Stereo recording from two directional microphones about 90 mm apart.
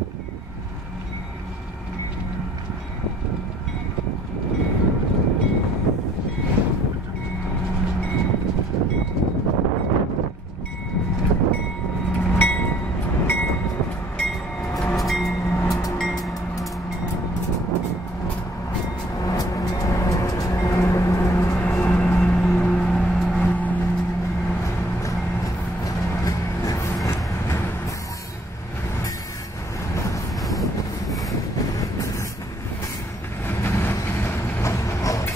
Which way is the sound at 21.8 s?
10° left (ahead or behind).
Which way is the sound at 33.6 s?
25° left (ahead or behind).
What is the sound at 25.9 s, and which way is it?
Vehicle, 40° left (ahead or behind).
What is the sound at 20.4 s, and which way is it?
Train, 35° left (ahead or behind).